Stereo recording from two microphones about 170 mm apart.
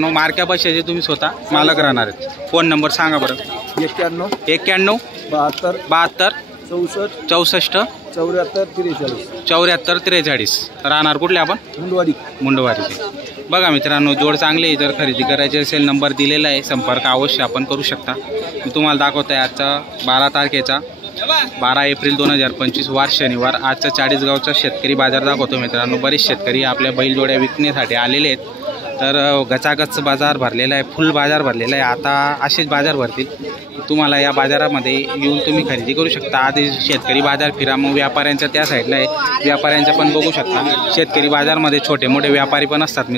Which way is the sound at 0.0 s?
10° left (ahead or behind).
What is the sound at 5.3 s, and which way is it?
Speech, 20° left (ahead or behind).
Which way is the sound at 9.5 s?
5° left (ahead or behind).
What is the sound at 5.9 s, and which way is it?
A man's voice, 10° left (ahead or behind).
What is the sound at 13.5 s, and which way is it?
A man's voice, 5° left (ahead or behind).